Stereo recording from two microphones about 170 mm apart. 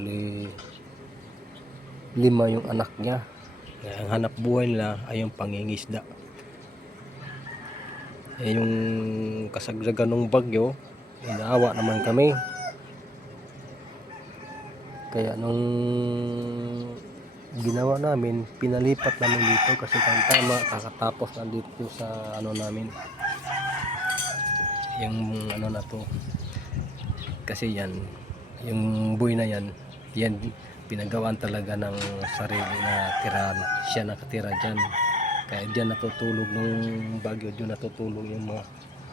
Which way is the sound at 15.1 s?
25° right (ahead or behind).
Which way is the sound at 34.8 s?
50° right (ahead or behind).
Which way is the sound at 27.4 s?
10° right (ahead or behind).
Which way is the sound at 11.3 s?
10° right (ahead or behind).